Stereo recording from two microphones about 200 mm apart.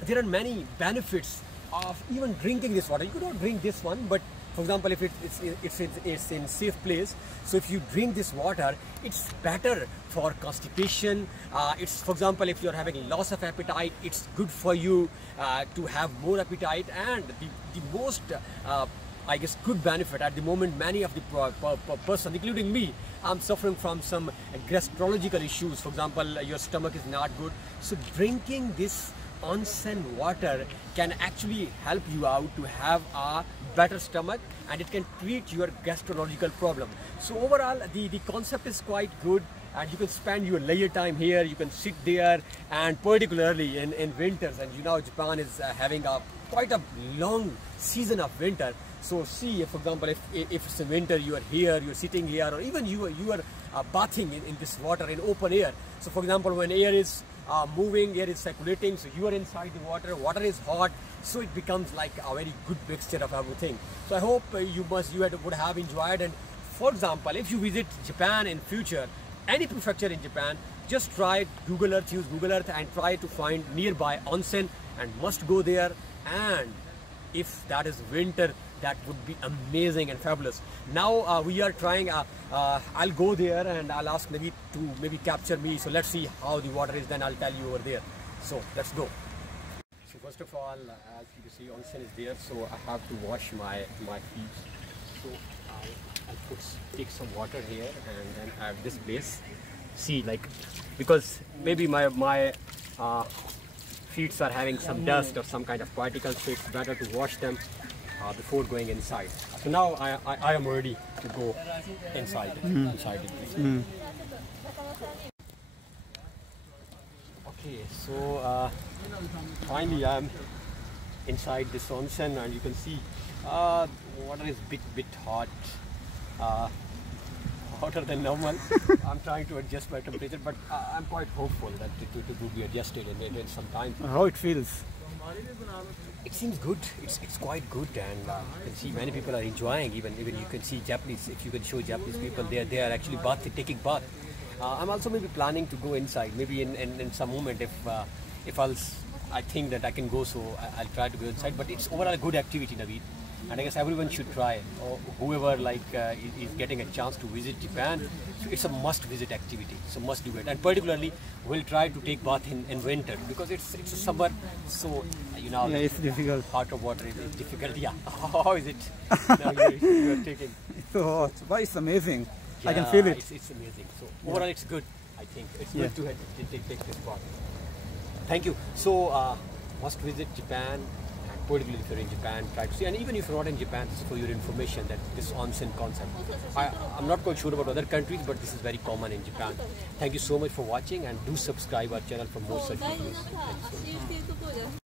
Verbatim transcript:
there are many benefits of even drinking this water. You could not drink this one, but for example, if it, it's, it's, it's, it's in safe place, so if you drink this water, it's better for constipation. Uh, it's, for example, if you're having loss of appetite, it's good for you uh, to have more appetite. And the, the most, uh, I guess, good benefit at the moment, many of the per, per, per person, including me, I'm suffering from some gastrological issues. For example, your stomach is not good. So drinking this onsen water can actually help you out to have a better stomach, and it can treat your gastrological problem. So overall, the, the concept is quite good, and you can spend your leisure time here. You can sit there, and particularly in, in winters, and you know Japan is uh, having a quite a long season of winter. So see, for example, if, if it's in winter, you are here, you're sitting here, or even you are, you are uh, bathing in, in this water in open air. So for example, when air is uh, moving, air is circulating, so you are inside the water, water is hot, so it becomes like a very good mixture of everything. So I hope uh, you must you had, would have enjoyed. And for example, if you visit Japan in future, any prefecture in Japan, just try Google Earth, use Google Earth and try to find nearby onsen and must go there. And if that is winter, that would be amazing and fabulous. Now uh, we are trying, uh, uh, I'll go there and I'll ask maybe to maybe capture me. So let's see how the water is, then I'll tell you over there. So let's go. So first of all, uh, as you can see, onsen is there, so I have to wash my, my feet. So I'll, I'll put, take some water here and then I have this place. See, like, because maybe my, my uh, feet are having some dust or some kind of particles, so it's better to wash them uh, before going inside. So now I, I, I am ready to go inside, mm. inside the place. Mm. Okay, so uh, finally I'm inside this onsen, and you can see uh, water is bit bit hot, uh, hotter than normal. I'm trying to adjust my temperature, but uh, I'm quite hopeful that it, it will be adjusted in, in some time. How it feels? It seems good. It's it's quite good, and uh, you can see many people are enjoying. Even even you can see Japanese. If you can show Japanese people, they are they are actually bath taking bath. Uh, I'm also maybe planning to go inside. Maybe in, in, in some moment, if uh, if I'll I think that I can go, so I'll try to go inside. But it's overall a good activity, Naveed, and I guess everyone should try. Or whoever like uh, is getting a chance to visit Japan, so it's a must-visit activity. So must do it. And particularly, we'll try to take bath in, in winter, because it's it's a summer, so you know. Yeah, it's difficult. Hot of water is, is difficult. Yeah. How is it? Now you're, you're taking. It's so hot, but it's amazing. Yeah, I can feel it. It's, it's amazing. So yeah. Overall, it's good. I think it's yeah. good to take, take this part. Thank you. So uh, must visit Japan, and particularly if you're in Japan, try to see. And even if you're not in Japan, this is for your information that this onsen concept. I, I'm not quite sure about other countries, but this is very common in Japan. Thank you so much for watching, and do subscribe our channel for more such videos. Thank you so much.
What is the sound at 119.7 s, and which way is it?
Speech, 5° left (ahead or behind).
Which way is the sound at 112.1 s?
20° left (ahead or behind).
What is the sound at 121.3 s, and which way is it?
Speech, 5° left (ahead or behind).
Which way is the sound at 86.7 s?
15° left (ahead or behind).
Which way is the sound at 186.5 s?
5° left (ahead or behind).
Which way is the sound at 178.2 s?
5° left (ahead or behind).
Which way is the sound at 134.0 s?
10° left (ahead or behind).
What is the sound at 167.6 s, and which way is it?
Speech, 5° left (ahead or behind).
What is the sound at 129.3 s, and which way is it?
Speech, centre (ahead or behind).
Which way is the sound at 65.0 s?
20° left (ahead or behind).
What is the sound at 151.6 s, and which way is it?
Speech, 5° left (ahead or behind).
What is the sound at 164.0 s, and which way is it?
Speech, centre (ahead or behind).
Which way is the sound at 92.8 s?
10° left (ahead or behind).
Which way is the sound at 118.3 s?
10° left (ahead or behind).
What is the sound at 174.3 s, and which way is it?
Speech, 5° right (ahead or behind).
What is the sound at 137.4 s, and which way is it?
Speech, 5° left (ahead or behind).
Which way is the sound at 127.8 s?
Centre (ahead or behind).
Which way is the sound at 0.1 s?
Centre (ahead or behind).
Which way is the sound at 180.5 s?
5° left (ahead or behind).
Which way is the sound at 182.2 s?
5° left (ahead or behind).